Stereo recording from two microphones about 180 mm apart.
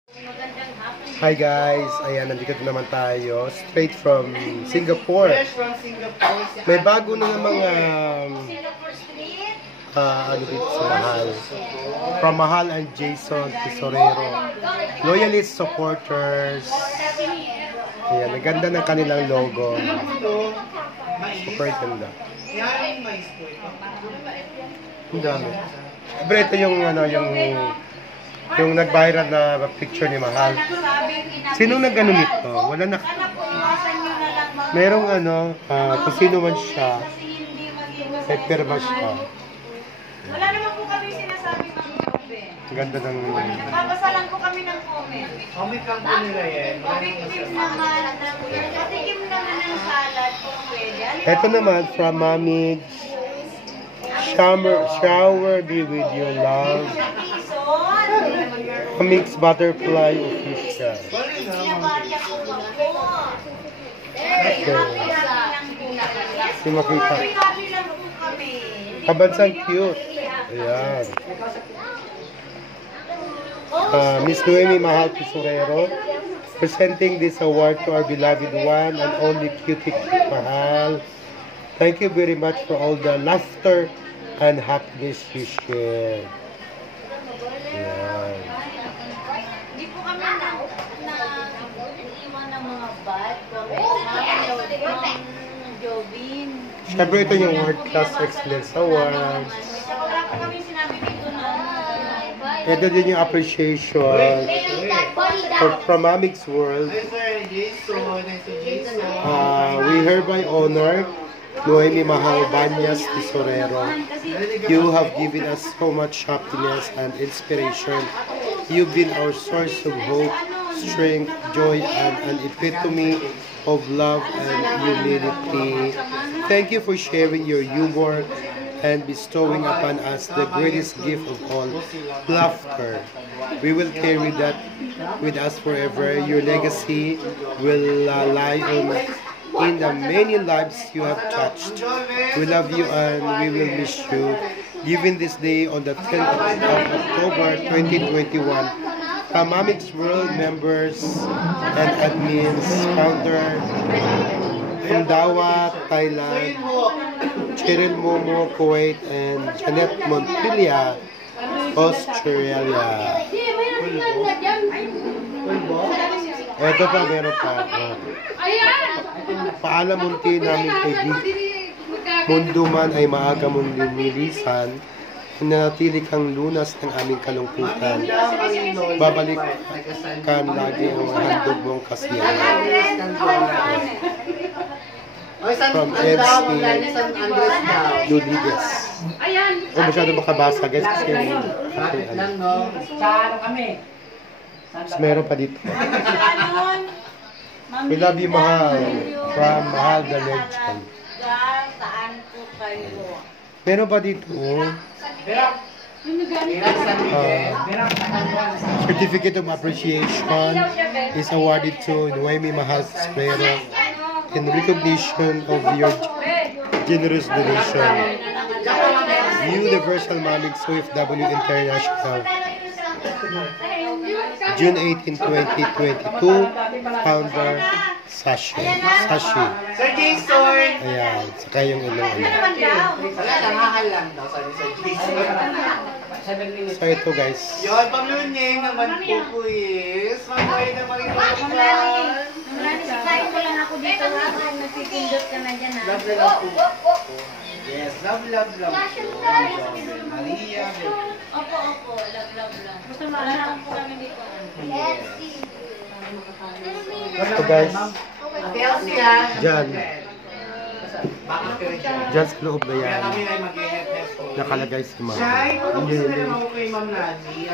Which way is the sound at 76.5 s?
20° left (ahead or behind).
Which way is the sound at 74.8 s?
25° left (ahead or behind).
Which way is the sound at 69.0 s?
15° left (ahead or behind).